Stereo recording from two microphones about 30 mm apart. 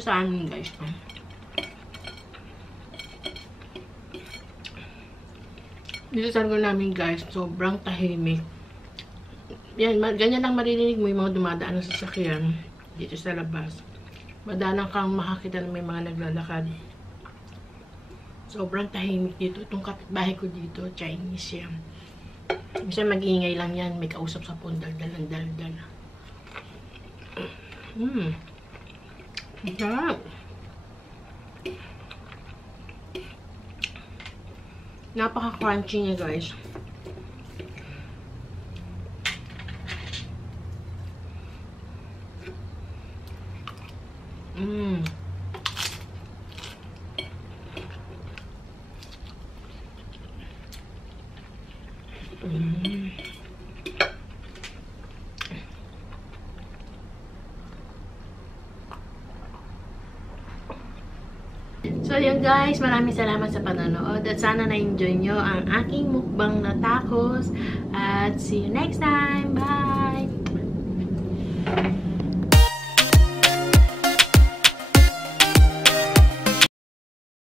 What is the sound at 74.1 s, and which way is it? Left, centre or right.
Music, centre.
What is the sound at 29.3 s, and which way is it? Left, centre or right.
Speech, centre.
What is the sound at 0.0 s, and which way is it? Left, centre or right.
A woman's voice, centre.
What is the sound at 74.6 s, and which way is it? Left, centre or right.
Music, centre.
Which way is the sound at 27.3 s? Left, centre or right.
Centre.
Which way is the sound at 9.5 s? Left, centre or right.
Centre.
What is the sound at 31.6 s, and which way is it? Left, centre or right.
Tick-tock, centre.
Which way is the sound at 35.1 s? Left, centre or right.
Centre.